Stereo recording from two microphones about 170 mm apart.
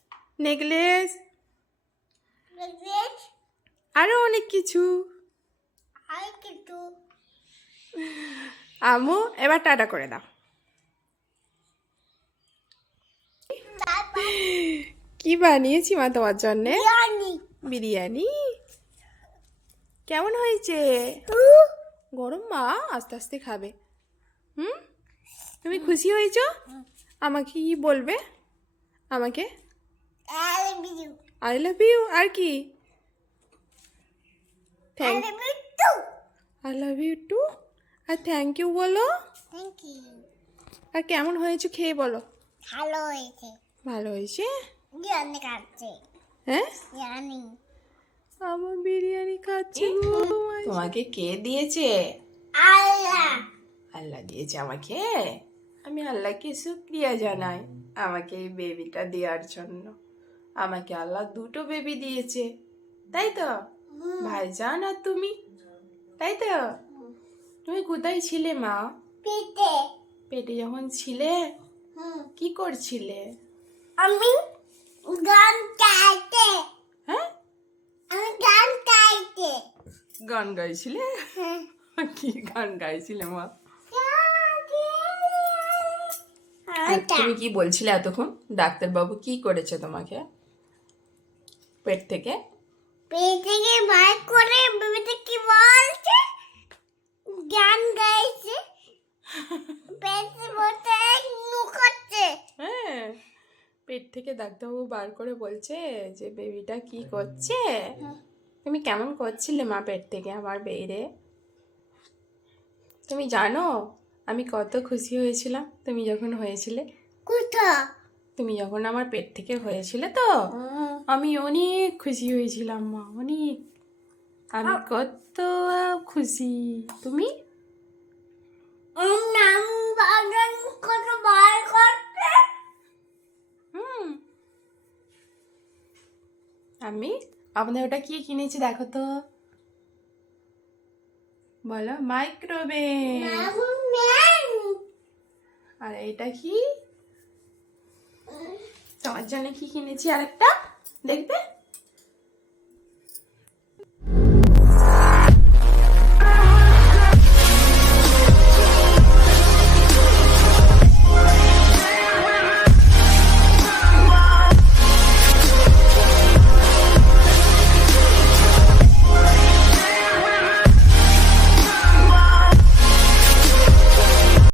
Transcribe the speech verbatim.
Necklace, আরো অনেক কিছু। আম্মু এবার টাটা করে দাও। কি বানিয়েছি মা তোমার জন্য? বিরিয়ানি। কেমন হয়েছে? গরম মা, আস্তে আস্তে খাবে। হুম, তুমি খুশি হয়েছো? আমাকে কি বলবে? আমাকে আই লাভ ইউ। আর কি? Thank I love you two. R thank you বলো। Thank you. আর কেমন হয়েছে খেয়ে বলো? ভালো হয়েছে। ভালো হয়েছে? বিরিয়ানি খাচ্ছে। হ্যাঁ, বিরিয়ানি। আমার বিরিয়ানি খাচ্ছি। তোমাকে কে দিয়েছে? আল্লাহ। আল্লাহ দিয়েছে আমাকে। আমি আল্লাহকে শুকরিয়া জানাই আমাকে এই বেবিটা দেওয়ার জন্য। আমাকে আল্লাহ দুটো বেবি দিয়েছে, তাই তো? ভাইজান আর তুমি, তাই তো? তুমি কোথায় ছিলে মা? পেটে। পেটে যখন ছিলে কি করছিলে? আমি গান গাইতে। হ্যাঁ, আমি গান গাইতে। গান গাইছিলে? কি গান গাইছিলে মা? তুমি কি বলছিলে এতক্ষণ? ডাক্তারবাবু কি করেছে তোমাকে পেট থেকে? পেট থেকে বার করে বেবিটা কি বলছে? গান গাইছে। পেটে বসে মুখাচ্ছে। হ্যাঁ, পেট থেকে ডাক্তারবাবু বার করে বলছে যে বেবিটা কি করছে। তুমি কেমন করছিলে মা পেট থেকে আমার বেইরে? তুমি জানো আমি কত খুশি হয়েছিলাম তুমি যখন হয়েছিলে। কোথা? তুমি যখন আমার পেট থেকে হয়েছিলে তো আমি অনেক খুশি হয়েছিলাম মা, অনেক। আমি কত খুশি। তুমি? হুম, আমি আপনার ওটা কি কিনেছি দেখো তো, বলো। মাইক্রোওয়েভ। আর এটা কি? তোমার জন্য কি কিনেছি আরেকটা, দেখবে?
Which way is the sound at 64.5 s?
Centre (ahead or behind).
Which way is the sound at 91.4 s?
Centre (ahead or behind).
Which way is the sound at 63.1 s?
5° left (ahead or behind).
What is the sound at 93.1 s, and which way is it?
Speech, centre (ahead or behind).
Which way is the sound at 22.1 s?
Centre (ahead or behind).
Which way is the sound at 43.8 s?
Centre (ahead or behind).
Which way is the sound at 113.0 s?
Centre (ahead or behind).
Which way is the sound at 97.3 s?
15° left (ahead or behind).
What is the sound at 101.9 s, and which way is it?
A child's voice, centre (ahead or behind).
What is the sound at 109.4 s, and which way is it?
A child's voice, centre (ahead or behind).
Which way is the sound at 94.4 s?
Centre (ahead or behind).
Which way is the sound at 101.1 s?
20° right (ahead or behind).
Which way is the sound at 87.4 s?
Centre (ahead or behind).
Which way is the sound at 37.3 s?
15° left (ahead or behind).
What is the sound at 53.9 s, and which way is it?
Child singing, centre (ahead or behind).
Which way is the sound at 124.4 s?
Centre (ahead or behind).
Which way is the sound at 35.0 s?
Centre (ahead or behind).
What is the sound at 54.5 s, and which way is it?
Speech, 15° left (ahead or behind).